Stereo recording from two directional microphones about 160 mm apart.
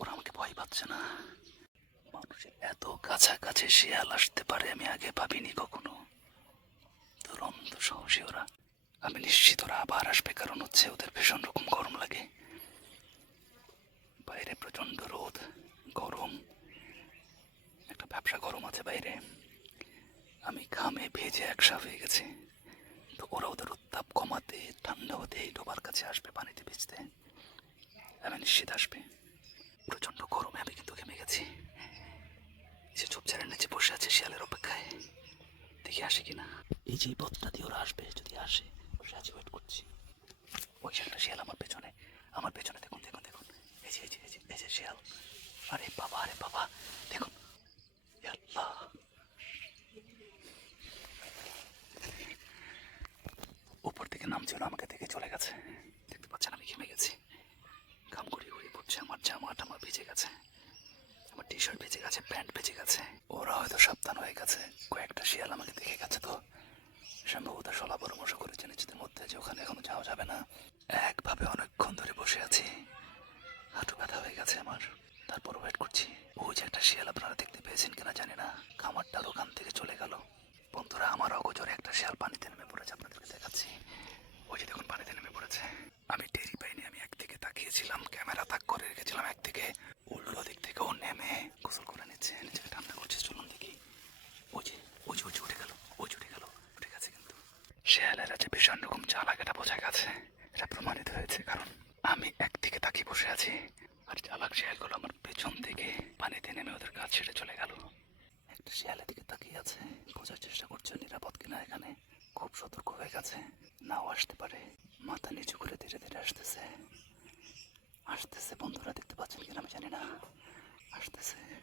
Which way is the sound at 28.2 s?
10° left (ahead or behind).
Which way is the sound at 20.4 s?
20° left (ahead or behind).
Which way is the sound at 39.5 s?
45° right (ahead or behind).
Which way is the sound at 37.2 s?
30° right (ahead or behind).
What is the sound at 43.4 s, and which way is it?
Whispering, 5° left (ahead or behind).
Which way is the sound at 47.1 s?
5° left (ahead or behind).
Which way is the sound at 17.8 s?
5° left (ahead or behind).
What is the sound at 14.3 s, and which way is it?
Speech, 5° left (ahead or behind).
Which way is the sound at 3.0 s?
Centre (ahead or behind).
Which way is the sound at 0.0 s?
5° left (ahead or behind).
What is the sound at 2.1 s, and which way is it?
Speech, 25° right (ahead or behind).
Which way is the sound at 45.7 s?
5° right (ahead or behind).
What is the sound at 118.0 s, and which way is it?
Whispering, 20° right (ahead or behind).